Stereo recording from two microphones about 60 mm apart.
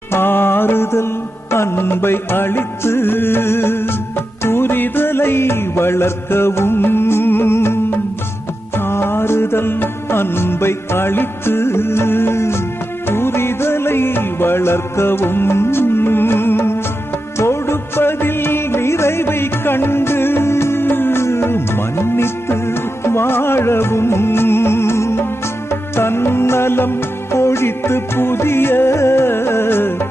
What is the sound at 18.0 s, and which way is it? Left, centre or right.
Music, left.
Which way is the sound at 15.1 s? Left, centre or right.
Left.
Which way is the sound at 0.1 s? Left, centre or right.
Left.